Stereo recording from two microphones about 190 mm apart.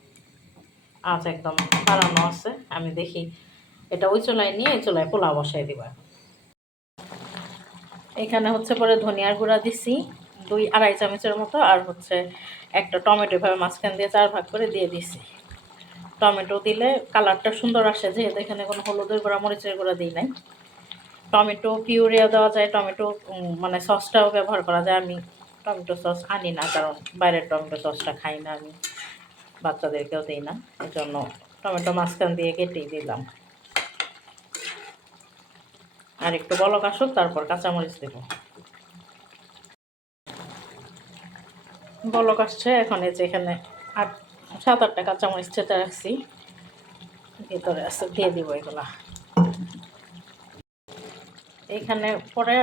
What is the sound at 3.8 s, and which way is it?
A woman's voice, 20° left (ahead or behind).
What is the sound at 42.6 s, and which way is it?
Speech, 10° right (ahead or behind).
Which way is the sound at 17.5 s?
5° right (ahead or behind).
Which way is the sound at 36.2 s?
5° right (ahead or behind).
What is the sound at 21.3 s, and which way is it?
Speech, 5° right (ahead or behind).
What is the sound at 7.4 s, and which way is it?
Water, 15° left (ahead or behind).